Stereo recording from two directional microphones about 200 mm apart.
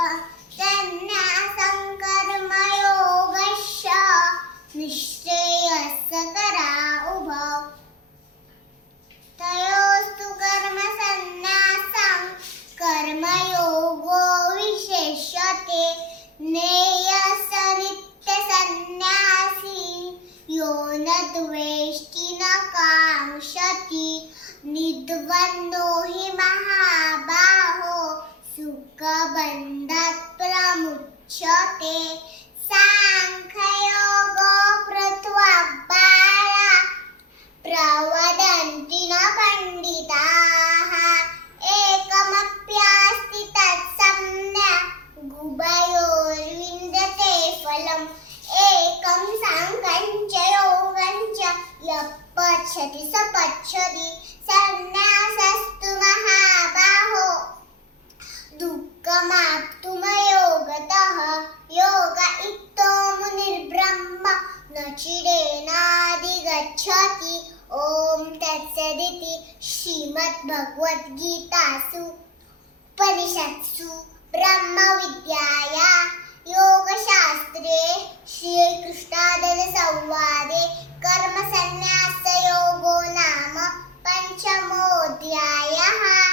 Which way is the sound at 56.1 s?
15° right (ahead or behind).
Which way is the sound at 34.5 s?
10° right (ahead or behind).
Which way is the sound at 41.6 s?
15° right (ahead or behind).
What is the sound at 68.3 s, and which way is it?
Child singing, 15° right (ahead or behind).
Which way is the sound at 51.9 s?
20° right (ahead or behind).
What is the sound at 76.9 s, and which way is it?
Child singing, 15° right (ahead or behind).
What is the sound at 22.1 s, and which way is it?
Child singing, centre (ahead or behind).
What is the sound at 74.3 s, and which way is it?
Child singing, 15° right (ahead or behind).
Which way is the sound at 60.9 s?
15° right (ahead or behind).